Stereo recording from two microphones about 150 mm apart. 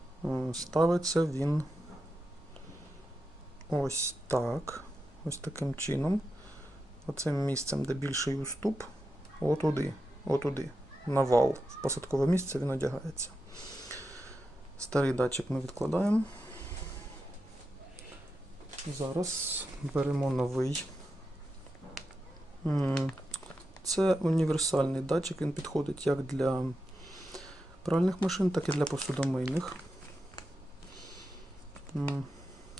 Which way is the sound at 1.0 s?
20° right (ahead or behind).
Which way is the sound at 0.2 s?
5° right (ahead or behind).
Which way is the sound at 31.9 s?
10° left (ahead or behind).